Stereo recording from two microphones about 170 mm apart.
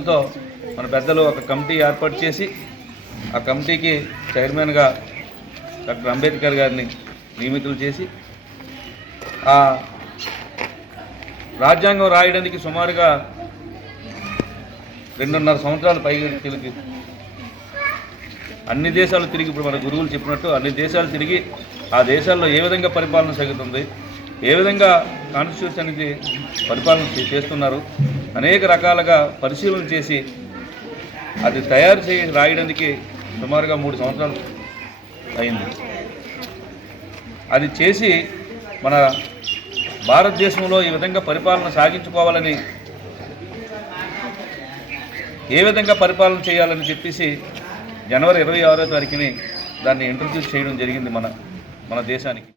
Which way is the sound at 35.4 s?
30° left (ahead or behind).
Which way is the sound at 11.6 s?
35° left (ahead or behind).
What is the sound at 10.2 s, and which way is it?
Creak, 40° left (ahead or behind).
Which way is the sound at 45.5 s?
30° left (ahead or behind).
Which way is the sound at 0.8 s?
35° left (ahead or behind).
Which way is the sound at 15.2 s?
30° left (ahead or behind).